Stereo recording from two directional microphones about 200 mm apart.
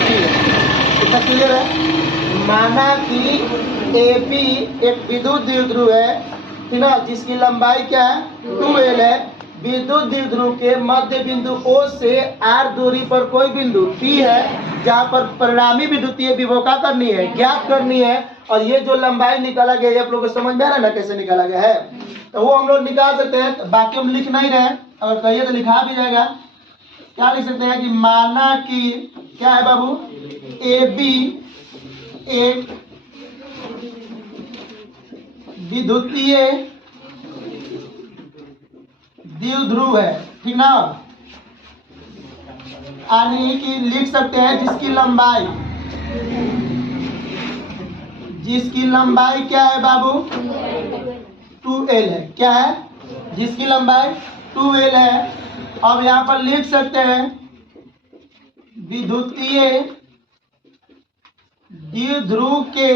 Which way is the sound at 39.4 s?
25° right (ahead or behind).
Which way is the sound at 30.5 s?
20° right (ahead or behind).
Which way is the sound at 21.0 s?
15° right (ahead or behind).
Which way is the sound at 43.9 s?
20° right (ahead or behind).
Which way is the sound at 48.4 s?
20° right (ahead or behind).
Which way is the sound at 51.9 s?
20° right (ahead or behind).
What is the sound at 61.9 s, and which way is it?
Speech, 25° right (ahead or behind).